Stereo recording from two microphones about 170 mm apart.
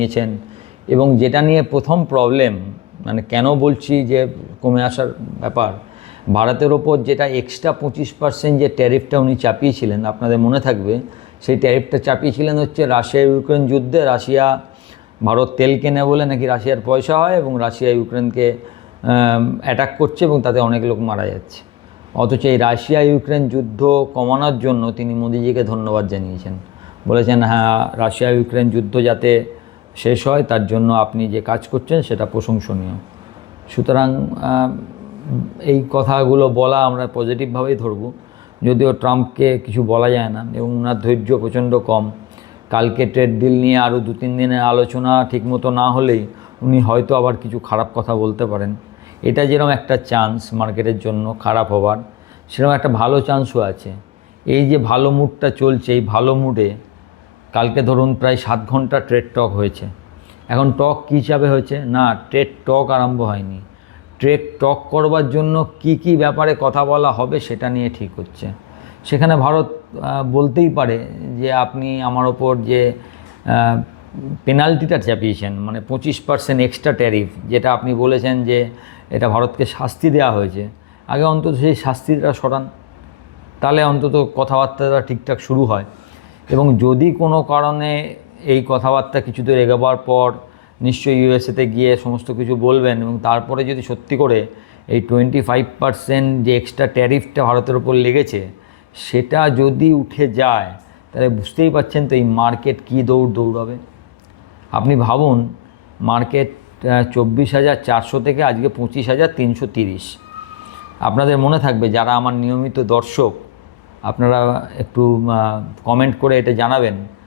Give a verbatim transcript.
নিয়েছেন এবং যেটা নিয়ে প্রথম প্রবলেম মানে কেন বলছি যে কমে আসার ব্যাপার, ভারতের ওপর যেটা এক্সট্রা পঁচিশ পার্সেন্ট যে ট্যারিফটা উনি চাপিয়েছিলেন, আপনাদের মনে থাকবে সেই ট্যারিফটা চাপিয়েছিলেন হচ্ছে রাশিয়া ইউক্রেন যুদ্ধে। রাশিয়া ভারত তেল কেনে বলে নাকি রাশিয়ার পয়সা হয় এবং রাশিয়া ইউক্রেনকে অ্যাটাক করছে এবং তাতে অনেক লোক মারা যাচ্ছে। অথচ এই রাশিয়া ইউক্রেন যুদ্ধ কমানোর জন্য তিনি মোদিজিকে ধন্যবাদ জানিয়েছেন, বলেছেন হ্যাঁ রাশিয়া ইউক্রেন যুদ্ধ যাতে শেষ হয় তার জন্য আপনি যে কাজ করছেন সেটা প্রশংসনীয়। সুতরাং এই কথাগুলো বলা আমরা পজিটিভভাবেই ধরব, যদিও ট্রাম্পকে কিছু বলা যায় না এবং ওনার ধৈর্য প্রচণ্ড কম। কালকে ট্রেড ডিল নিয়ে আরও দু তিন দিনের আলোচনা ঠিকমতো না হলেই উনি হয়তো আবার কিছু খারাপ কথা বলতে পারেন। এটা যেরকম একটা চান্স মার্কেটের জন্য খারাপ হবার, সেরকম একটা ভালো চান্সও আছে। এই যে ভালো মুডটা চলছে, এই ভালো মুডে কালকে ধরুন প্রায় সাত ঘন্টা ট্রেড টক হয়েছে। এখন টক কী হিসাবে হয়েছে না, ট্রেড টক আরম্ভ হয়নি, ট্রেড টক করবার জন্য কি কি ব্যাপারে কথা বলা হবে সেটা নিয়ে ঠিক হচ্ছে। সেখানে ভারত বলতেই পারে যে আপনি আমার ওপর যে পেনাল্টিটা চাপিয়েছেন, মানে পঁচিশ পার্সেন্ট এক্সট্রা ট্যারিফ, যেটা আপনি বলেছেন যে এটা ভারতকে শাস্তি দেওয়া হয়েছে, আগে অন্তত সেই শাস্তিটা সরান, তাহলে অন্তত কথাবার্তাটা ঠিকঠাক শুরু হয়। এবং যদি কোনো কারণে এই কথাবার্তা কিছু দূর এগোবার পর নিশ্চয়ই ইউএসএতে গিয়ে সমস্ত কিছু বলবেন এবং তারপরে যদি সত্যি করে এই টোয়েন্টি ফাইভ পার্সেন্ট যে এক্সট্রা ট্যারিফটা ভারতের ওপর লেগেছে সেটা যদি উঠে যায়, তাহলে বুঝতেই পারছেন তো এই মার্কেট কী দৌড় দৌড়াবে। আপনি ভাবুন মার্কেট চব্বিশ হাজার চারশো থেকে আজকে পঁচিশ হাজার তিনশো তিরিশ। আপনাদের মনে থাকবে যারা আমার নিয়মিত দর্শক, আপনারা একটু কমেন্ট করে এটা জানাবেন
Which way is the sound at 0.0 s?
35° right (ahead or behind).